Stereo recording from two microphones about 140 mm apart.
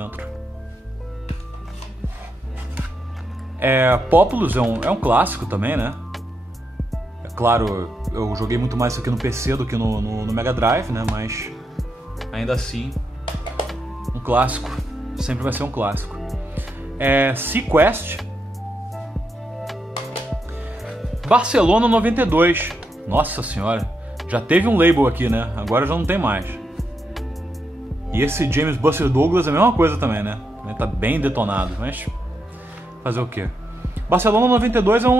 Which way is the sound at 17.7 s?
15° right (ahead or behind).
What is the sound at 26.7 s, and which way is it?
Music, centre (ahead or behind).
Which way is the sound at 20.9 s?
Centre (ahead or behind).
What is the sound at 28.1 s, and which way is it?
Speech, 15° right (ahead or behind).